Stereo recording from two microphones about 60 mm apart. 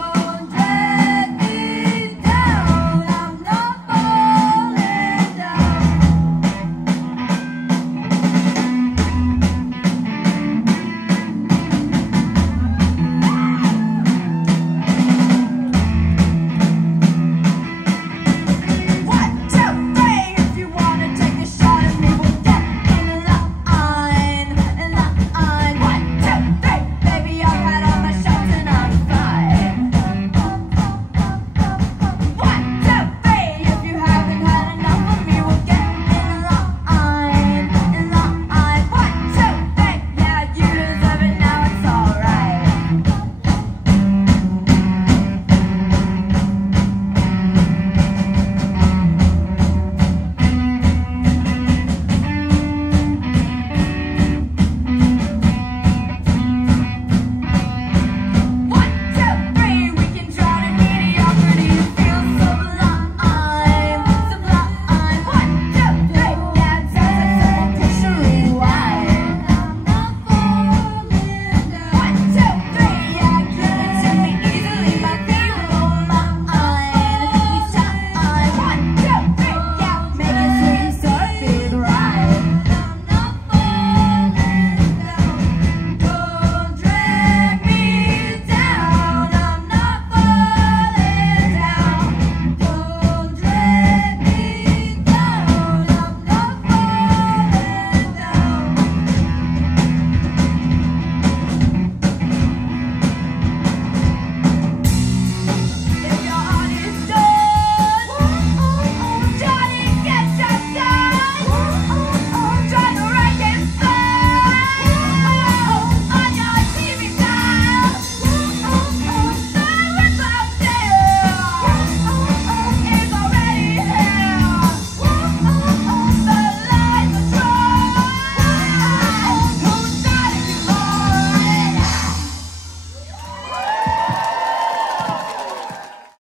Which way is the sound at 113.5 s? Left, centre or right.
Right.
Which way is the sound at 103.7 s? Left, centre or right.
Right.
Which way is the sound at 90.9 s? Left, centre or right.
Right.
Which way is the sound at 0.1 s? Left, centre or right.
Right.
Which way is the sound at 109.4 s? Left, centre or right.
Right.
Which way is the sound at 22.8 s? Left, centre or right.
Right.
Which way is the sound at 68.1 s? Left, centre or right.
Right.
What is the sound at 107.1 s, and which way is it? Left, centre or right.
Music, right.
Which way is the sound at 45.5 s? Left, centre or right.
Right.